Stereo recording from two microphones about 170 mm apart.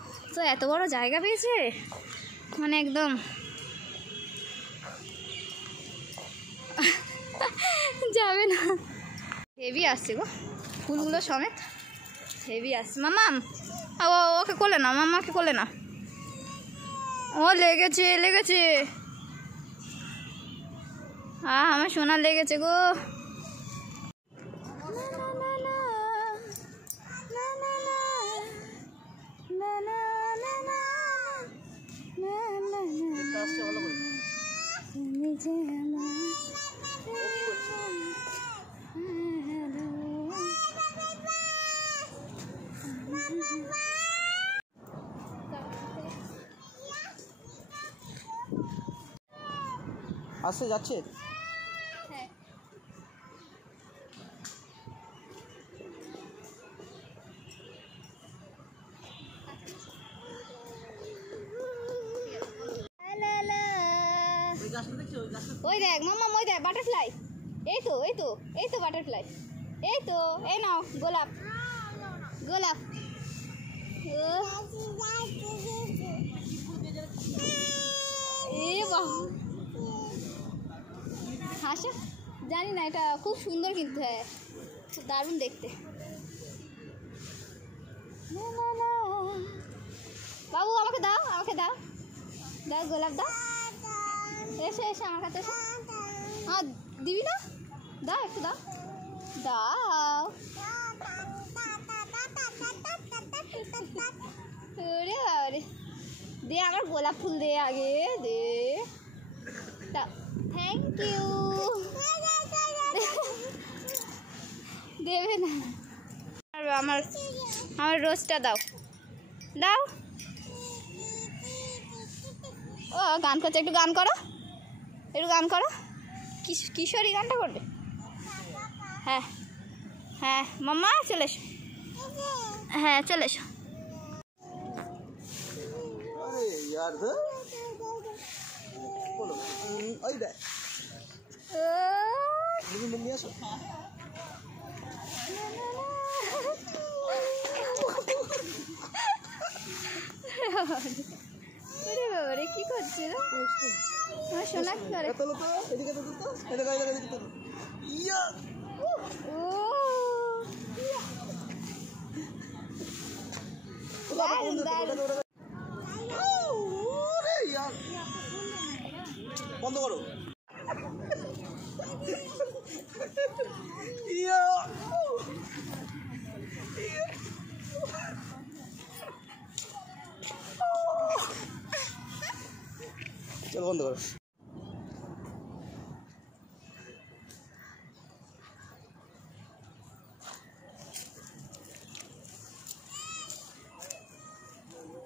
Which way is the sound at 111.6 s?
25° left (ahead or behind).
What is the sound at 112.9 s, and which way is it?
Dog, 15° left (ahead or behind).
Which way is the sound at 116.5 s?
Centre (ahead or behind).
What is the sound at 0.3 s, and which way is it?
A woman's voice, 25° left (ahead or behind).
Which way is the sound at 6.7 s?
25° left (ahead or behind).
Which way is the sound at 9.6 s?
5° right (ahead or behind).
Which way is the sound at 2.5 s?
Centre (ahead or behind).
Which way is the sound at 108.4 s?
35° left (ahead or behind).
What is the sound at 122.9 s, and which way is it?
A woman's voice, 25° left (ahead or behind).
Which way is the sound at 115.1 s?
30° left (ahead or behind).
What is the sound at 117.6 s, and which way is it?
Speech, 5° left (ahead or behind).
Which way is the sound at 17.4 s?
15° left (ahead or behind).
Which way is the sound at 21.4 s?
10° left (ahead or behind).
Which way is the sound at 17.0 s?
5° left (ahead or behind).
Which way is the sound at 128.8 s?
5° left (ahead or behind).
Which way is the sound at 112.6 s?
5° left (ahead or behind).